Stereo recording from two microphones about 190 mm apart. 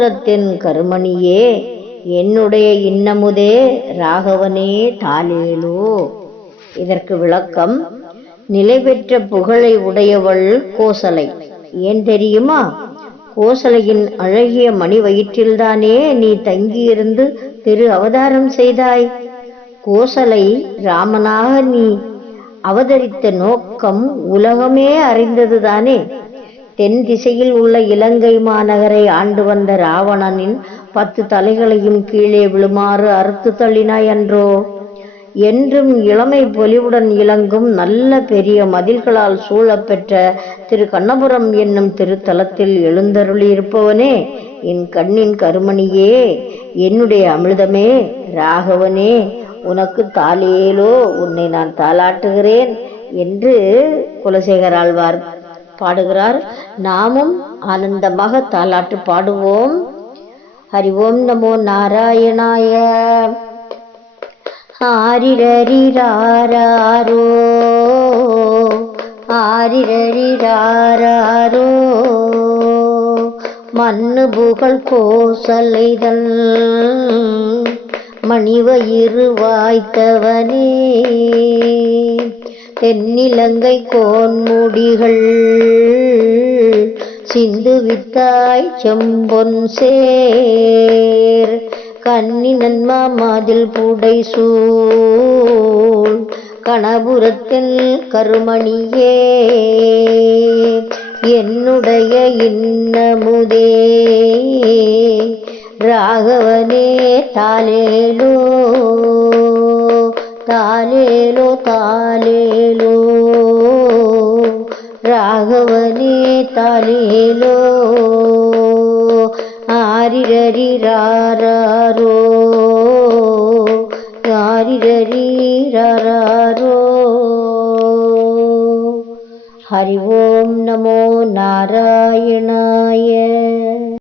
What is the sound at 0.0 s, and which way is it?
Speech, centre (ahead or behind).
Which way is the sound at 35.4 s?
5° left (ahead or behind).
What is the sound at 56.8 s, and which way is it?
Speech, 20° right (ahead or behind).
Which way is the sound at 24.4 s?
5° left (ahead or behind).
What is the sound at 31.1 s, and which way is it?
Speech, 5° left (ahead or behind).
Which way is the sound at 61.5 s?
20° right (ahead or behind).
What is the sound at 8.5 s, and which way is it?
Speech, 5° left (ahead or behind).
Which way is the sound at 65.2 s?
15° right (ahead or behind).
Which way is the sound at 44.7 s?
5° left (ahead or behind).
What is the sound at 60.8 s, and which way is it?
A woman's voice, 5° left (ahead or behind).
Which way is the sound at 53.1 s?
10° left (ahead or behind).